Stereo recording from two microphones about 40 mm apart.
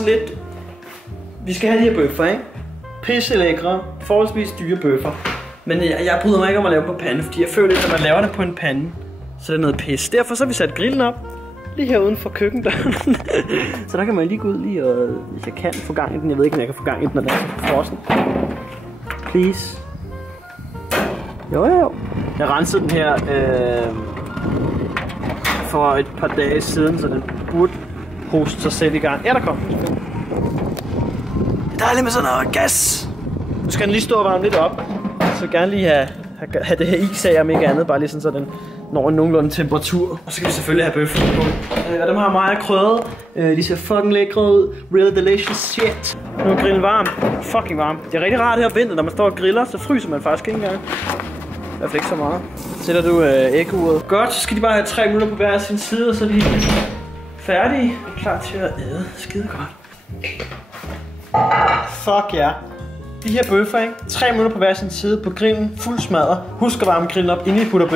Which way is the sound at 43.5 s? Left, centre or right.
Right.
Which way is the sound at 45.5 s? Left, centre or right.
Right.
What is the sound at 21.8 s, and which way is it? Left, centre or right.
Vehicle, centre.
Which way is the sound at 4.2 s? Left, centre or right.
Right.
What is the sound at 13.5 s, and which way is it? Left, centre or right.
Speech, right.